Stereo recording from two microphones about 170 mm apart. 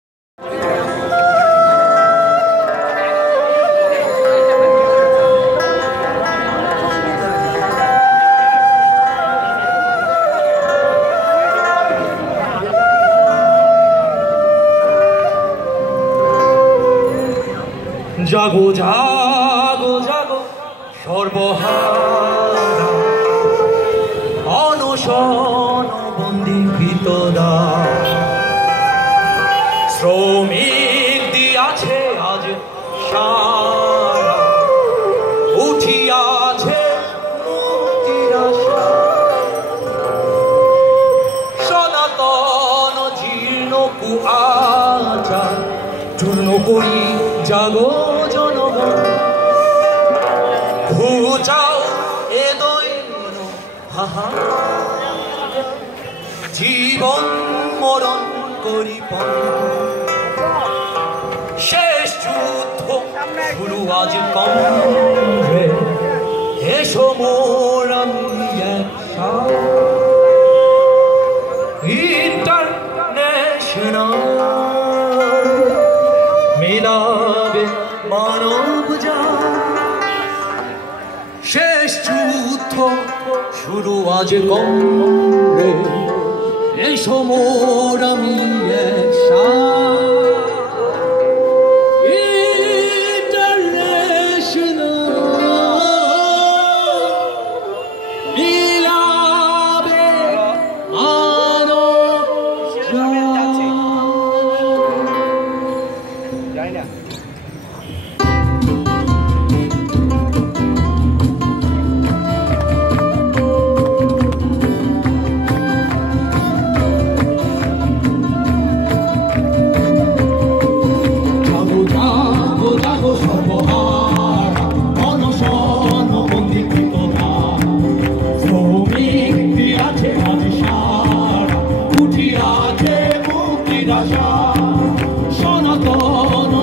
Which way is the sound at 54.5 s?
20° right (ahead or behind).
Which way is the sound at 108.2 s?
35° left (ahead or behind).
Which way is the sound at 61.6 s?
15° right (ahead or behind).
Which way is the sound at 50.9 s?
15° right (ahead or behind).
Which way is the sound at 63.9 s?
15° right (ahead or behind).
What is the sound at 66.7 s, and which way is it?
Music, 15° right (ahead or behind).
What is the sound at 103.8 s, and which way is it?
Music, 35° left (ahead or behind).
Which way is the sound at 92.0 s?
25° left (ahead or behind).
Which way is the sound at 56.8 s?
15° right (ahead or behind).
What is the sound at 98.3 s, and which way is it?
Music, 30° left (ahead or behind).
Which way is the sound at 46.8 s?
20° right (ahead or behind).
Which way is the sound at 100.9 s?
35° left (ahead or behind).